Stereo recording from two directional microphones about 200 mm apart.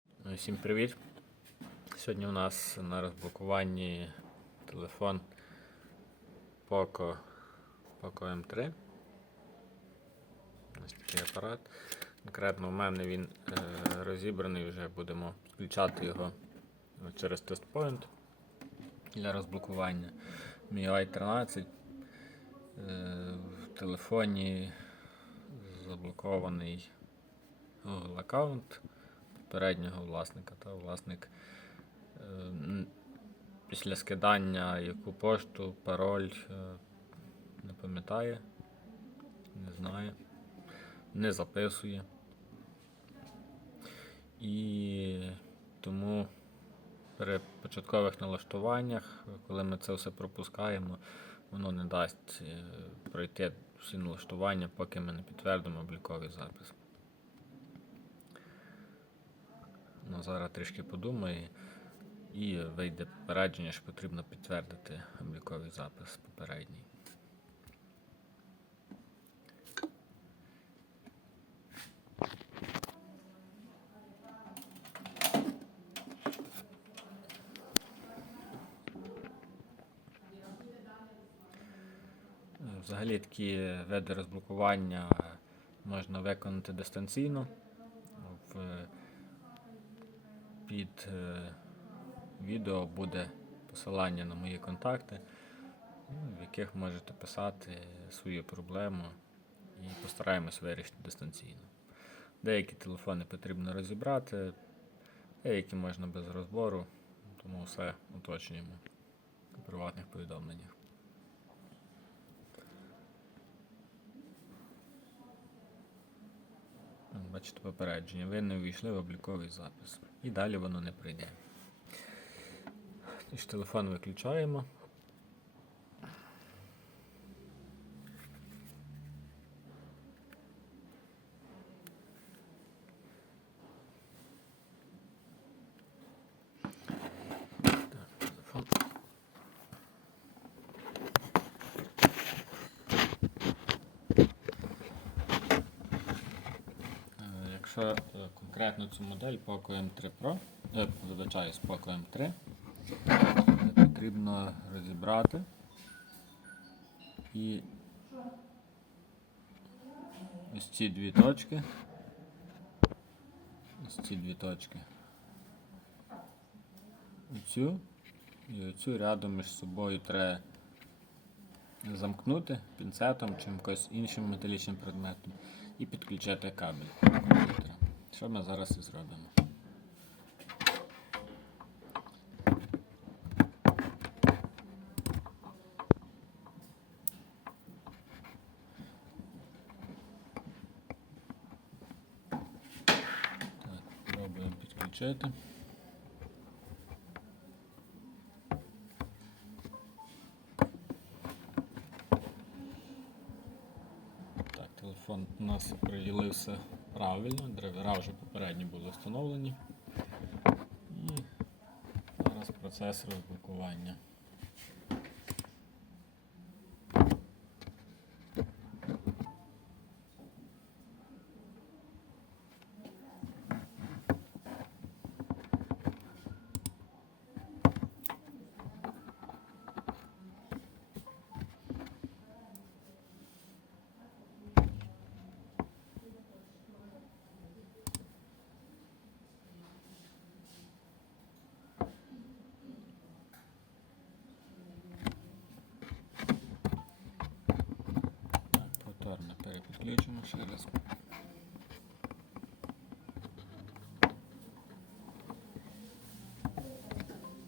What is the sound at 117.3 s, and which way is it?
Speech, centre (ahead or behind).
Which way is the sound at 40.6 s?
5° right (ahead or behind).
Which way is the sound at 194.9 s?
25° right (ahead or behind).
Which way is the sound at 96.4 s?
Centre (ahead or behind).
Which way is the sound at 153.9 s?
15° right (ahead or behind).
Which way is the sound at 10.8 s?
Centre (ahead or behind).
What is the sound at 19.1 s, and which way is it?
Speech, centre (ahead or behind).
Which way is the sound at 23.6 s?
Centre (ahead or behind).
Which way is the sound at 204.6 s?
30° right (ahead or behind).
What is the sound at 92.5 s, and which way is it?
Speech, centre (ahead or behind).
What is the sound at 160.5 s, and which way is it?
Speech, 15° right (ahead or behind).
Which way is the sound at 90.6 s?
5° left (ahead or behind).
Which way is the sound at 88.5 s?
5° left (ahead or behind).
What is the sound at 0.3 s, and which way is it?
Speech, centre (ahead or behind).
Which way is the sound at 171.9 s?
20° right (ahead or behind).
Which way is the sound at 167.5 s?
20° right (ahead or behind).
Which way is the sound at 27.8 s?
Centre (ahead or behind).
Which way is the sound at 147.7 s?
25° right (ahead or behind).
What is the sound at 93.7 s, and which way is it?
Speech, centre (ahead or behind).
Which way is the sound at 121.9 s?
15° right (ahead or behind).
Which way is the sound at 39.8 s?
Centre (ahead or behind).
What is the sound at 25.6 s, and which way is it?
Speech, centre (ahead or behind).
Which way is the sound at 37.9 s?
Centre (ahead or behind).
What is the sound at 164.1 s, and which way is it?
Speech, 20° right (ahead or behind).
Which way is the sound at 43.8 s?
Centre (ahead or behind).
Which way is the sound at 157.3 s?
15° right (ahead or behind).